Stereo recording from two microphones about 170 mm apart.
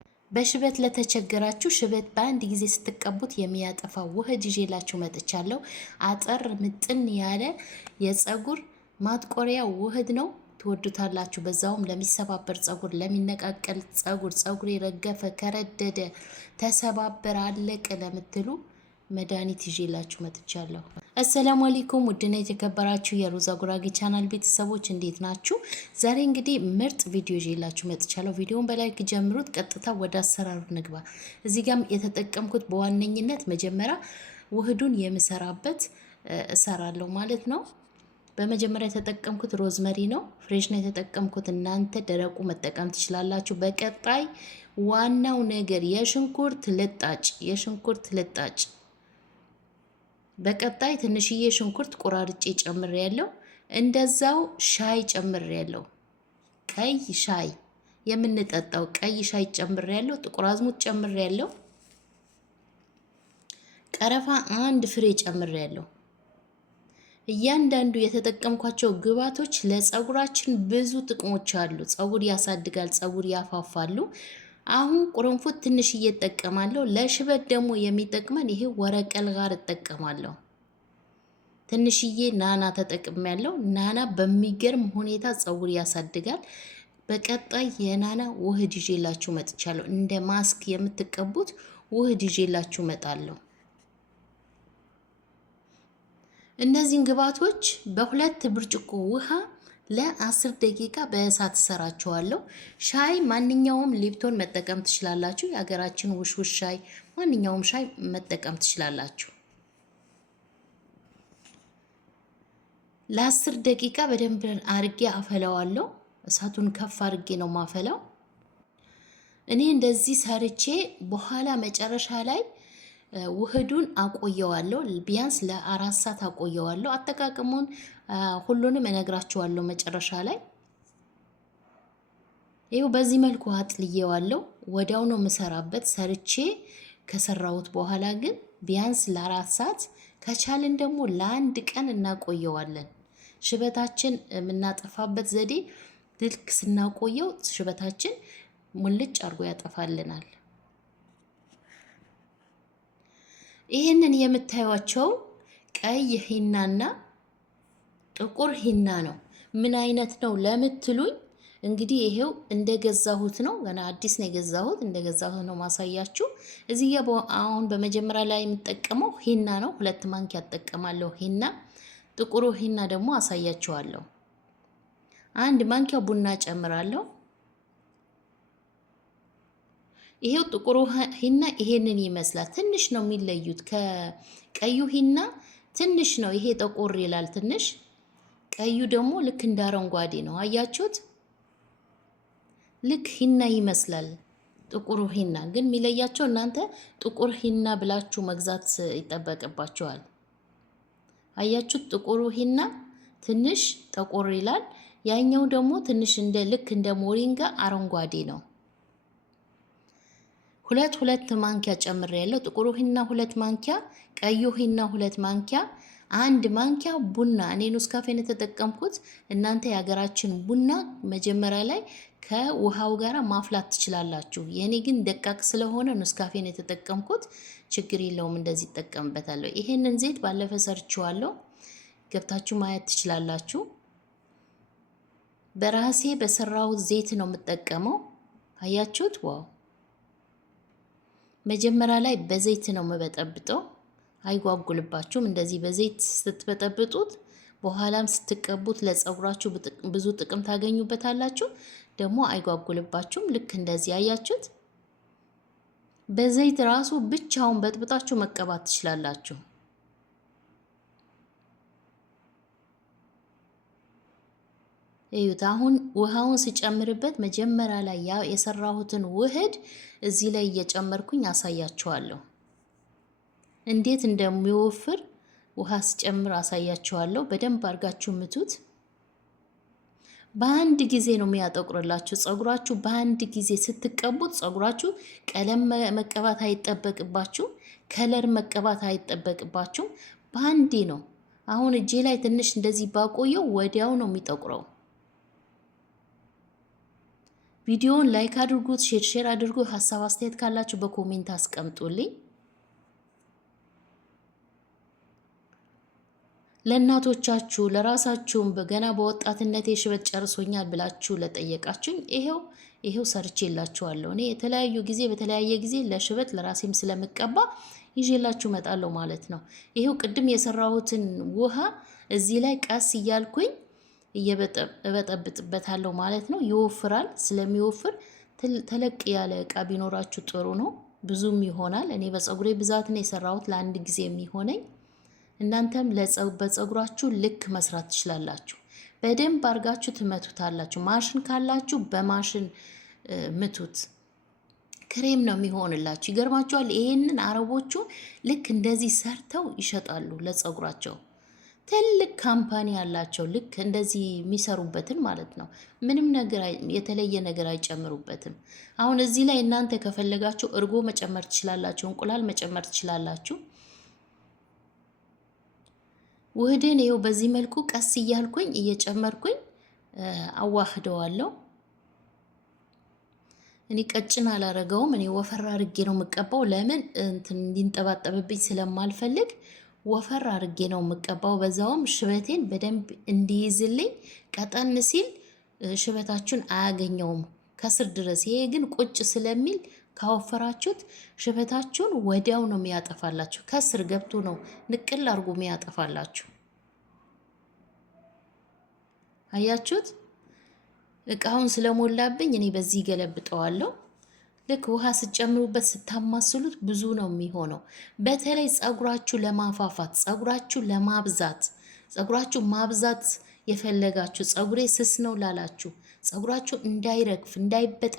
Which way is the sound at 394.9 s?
50° left (ahead or behind).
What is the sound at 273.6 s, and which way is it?
A woman's voice, 50° left (ahead or behind).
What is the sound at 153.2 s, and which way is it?
A woman's voice, 45° left (ahead or behind).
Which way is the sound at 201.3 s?
35° left (ahead or behind).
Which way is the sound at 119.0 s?
40° left (ahead or behind).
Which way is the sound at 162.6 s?
40° left (ahead or behind).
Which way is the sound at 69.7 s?
45° left (ahead or behind).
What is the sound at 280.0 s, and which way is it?
A woman's voice, 40° left (ahead or behind).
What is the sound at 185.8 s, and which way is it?
A woman's voice, 40° left (ahead or behind).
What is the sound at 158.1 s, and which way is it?
A woman's voice, 45° left (ahead or behind).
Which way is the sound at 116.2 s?
50° left (ahead or behind).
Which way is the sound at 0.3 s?
50° left (ahead or behind).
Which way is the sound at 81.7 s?
45° left (ahead or behind).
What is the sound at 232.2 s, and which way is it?
A woman's voice, 45° left (ahead or behind).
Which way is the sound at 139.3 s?
45° left (ahead or behind).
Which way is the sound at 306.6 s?
45° left (ahead or behind).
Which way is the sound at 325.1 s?
45° left (ahead or behind).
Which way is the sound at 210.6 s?
45° left (ahead or behind).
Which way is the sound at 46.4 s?
50° left (ahead or behind).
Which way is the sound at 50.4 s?
55° left (ahead or behind).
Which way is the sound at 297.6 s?
45° left (ahead or behind).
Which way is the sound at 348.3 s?
45° left (ahead or behind).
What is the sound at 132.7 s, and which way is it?
A woman's voice, 45° left (ahead or behind).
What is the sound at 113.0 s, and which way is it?
A woman's voice, 50° left (ahead or behind).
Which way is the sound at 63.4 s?
45° left (ahead or behind).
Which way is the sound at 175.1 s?
45° left (ahead or behind).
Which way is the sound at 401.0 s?
50° left (ahead or behind).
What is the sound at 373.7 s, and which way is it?
Speech, 45° left (ahead or behind).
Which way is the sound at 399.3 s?
50° left (ahead or behind).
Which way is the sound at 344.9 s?
45° left (ahead or behind).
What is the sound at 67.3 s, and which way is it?
A woman's voice, 45° left (ahead or behind).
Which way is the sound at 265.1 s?
50° left (ahead or behind).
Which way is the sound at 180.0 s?
45° left (ahead or behind).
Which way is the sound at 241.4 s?
45° left (ahead or behind).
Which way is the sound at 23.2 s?
45° left (ahead or behind).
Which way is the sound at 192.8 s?
45° left (ahead or behind).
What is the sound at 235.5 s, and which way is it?
A woman's voice, 50° left (ahead or behind).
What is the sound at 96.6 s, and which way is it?
A woman's voice, 45° left (ahead or behind).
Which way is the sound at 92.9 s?
45° left (ahead or behind).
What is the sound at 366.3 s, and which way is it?
A woman's voice, 40° left (ahead or behind).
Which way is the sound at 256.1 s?
45° left (ahead or behind).